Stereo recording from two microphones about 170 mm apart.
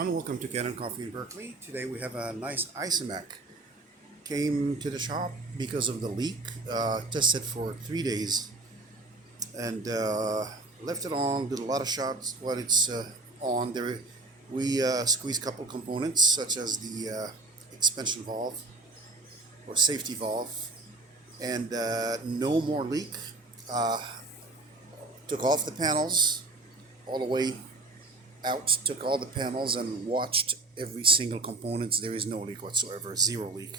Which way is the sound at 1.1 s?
15° right (ahead or behind).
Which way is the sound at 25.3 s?
25° right (ahead or behind).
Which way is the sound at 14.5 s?
25° right (ahead or behind).